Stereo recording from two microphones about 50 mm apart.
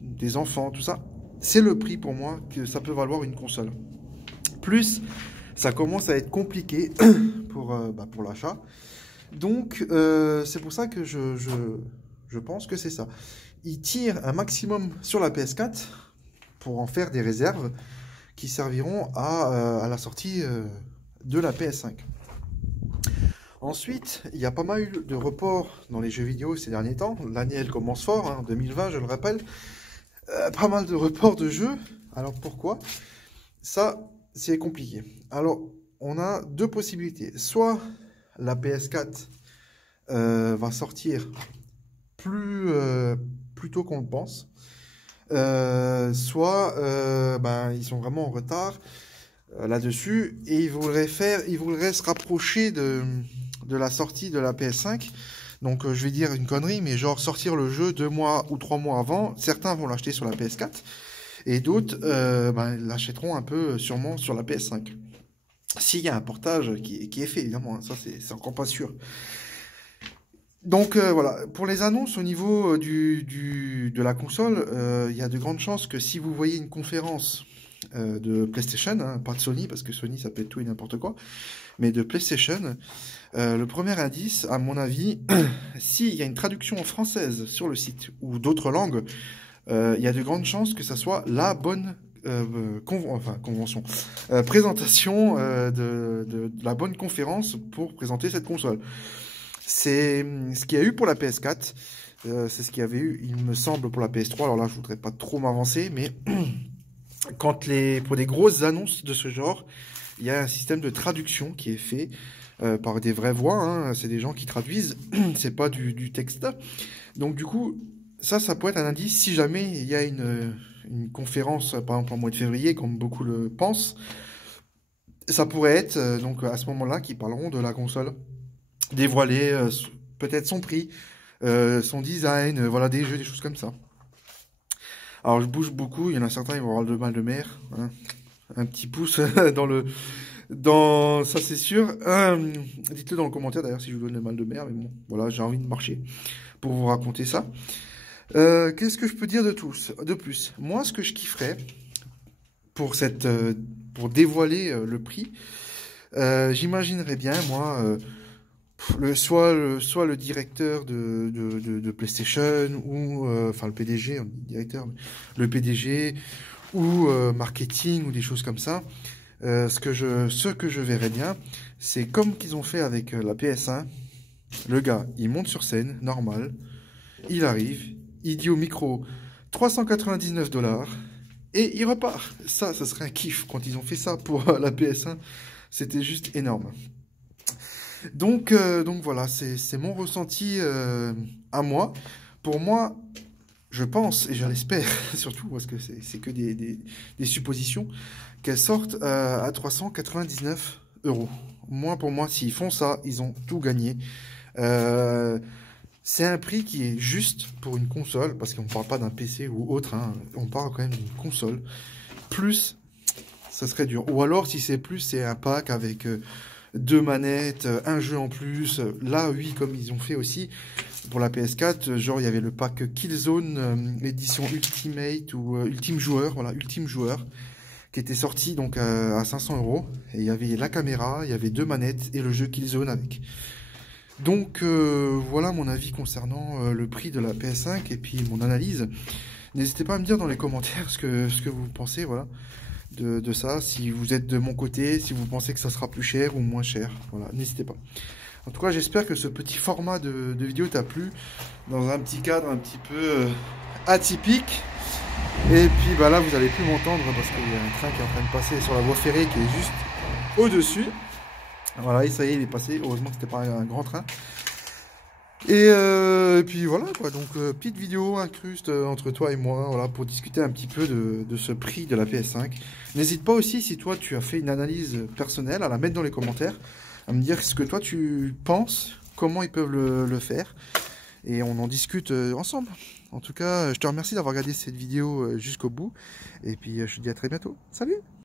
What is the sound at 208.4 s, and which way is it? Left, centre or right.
Speech, left.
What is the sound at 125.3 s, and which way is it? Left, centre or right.
Speech, left.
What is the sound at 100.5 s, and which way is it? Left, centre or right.
Speech, left.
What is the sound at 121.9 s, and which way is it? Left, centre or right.
Speech, left.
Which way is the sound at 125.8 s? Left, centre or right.
Left.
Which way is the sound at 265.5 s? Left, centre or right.
Left.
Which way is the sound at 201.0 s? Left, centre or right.
Left.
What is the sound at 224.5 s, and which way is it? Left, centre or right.
Speech, left.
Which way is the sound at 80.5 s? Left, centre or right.
Left.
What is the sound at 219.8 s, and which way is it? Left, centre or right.
Speech, left.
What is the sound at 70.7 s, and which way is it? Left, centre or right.
Speech, left.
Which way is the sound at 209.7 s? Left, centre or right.
Left.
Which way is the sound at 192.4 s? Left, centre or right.
Left.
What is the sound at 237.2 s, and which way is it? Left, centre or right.
Speech, left.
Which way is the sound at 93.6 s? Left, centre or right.
Left.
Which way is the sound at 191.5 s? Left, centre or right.
Centre.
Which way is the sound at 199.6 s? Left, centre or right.
Left.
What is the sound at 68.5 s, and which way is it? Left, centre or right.
Speech, left.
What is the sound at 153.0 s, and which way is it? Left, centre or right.
A man's voice, left.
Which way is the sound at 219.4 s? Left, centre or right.
Centre.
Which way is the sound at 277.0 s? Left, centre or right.
Left.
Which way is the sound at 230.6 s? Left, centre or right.
Left.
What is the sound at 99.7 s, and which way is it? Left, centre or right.
Speech, left.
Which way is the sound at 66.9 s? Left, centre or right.
Centre.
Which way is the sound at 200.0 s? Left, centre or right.
Left.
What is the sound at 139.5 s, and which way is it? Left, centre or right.
Speech, left.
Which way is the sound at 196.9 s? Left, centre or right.
Left.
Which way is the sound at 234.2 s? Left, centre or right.
Left.